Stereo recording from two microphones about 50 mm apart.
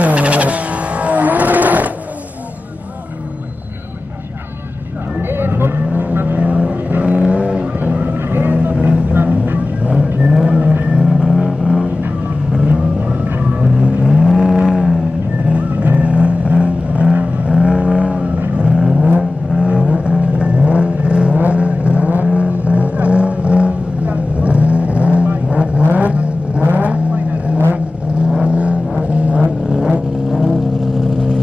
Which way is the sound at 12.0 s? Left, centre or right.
Right.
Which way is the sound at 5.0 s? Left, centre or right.
Right.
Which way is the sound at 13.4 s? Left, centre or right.
Right.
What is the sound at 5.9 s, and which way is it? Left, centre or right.
Vehicle, right.